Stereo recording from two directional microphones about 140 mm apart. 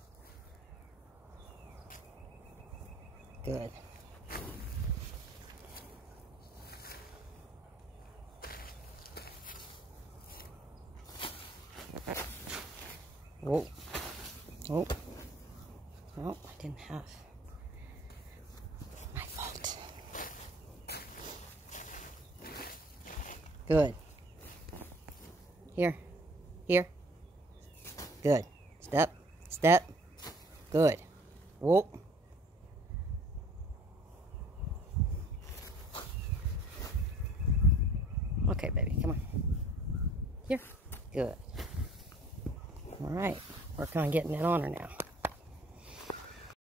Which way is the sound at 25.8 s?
15° right (ahead or behind).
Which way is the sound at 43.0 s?
20° right (ahead or behind).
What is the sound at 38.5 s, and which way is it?
Speech, 5° right (ahead or behind).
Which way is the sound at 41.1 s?
5° right (ahead or behind).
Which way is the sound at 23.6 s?
15° right (ahead or behind).